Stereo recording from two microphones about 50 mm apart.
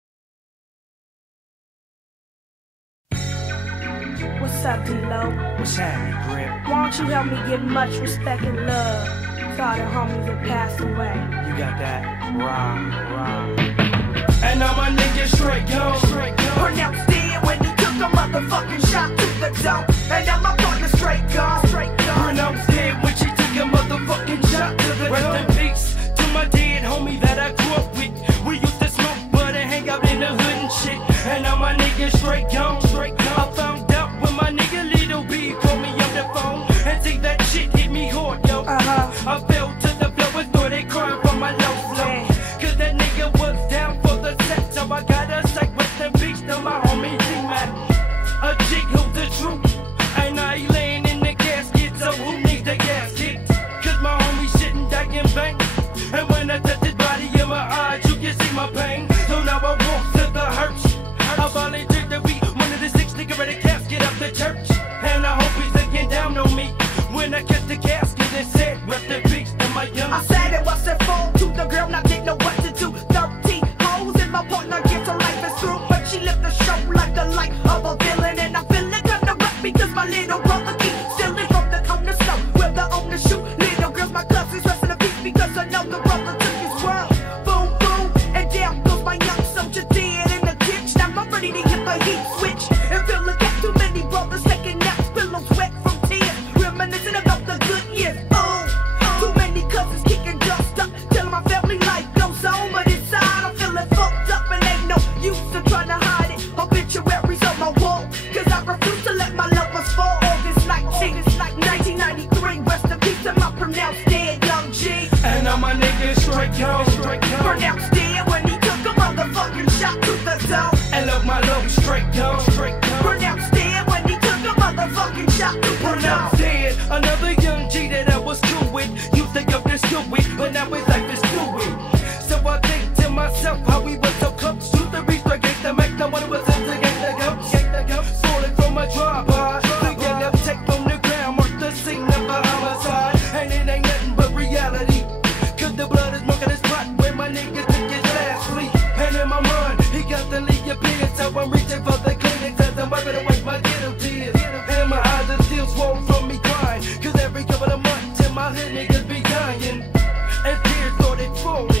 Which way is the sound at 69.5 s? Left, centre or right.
Left.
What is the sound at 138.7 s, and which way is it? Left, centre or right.
Music, left.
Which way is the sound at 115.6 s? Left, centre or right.
Left.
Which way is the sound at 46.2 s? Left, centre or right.
Left.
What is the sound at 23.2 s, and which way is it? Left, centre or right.
Music, left.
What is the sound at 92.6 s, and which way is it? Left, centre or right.
Music, left.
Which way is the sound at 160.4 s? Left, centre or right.
Left.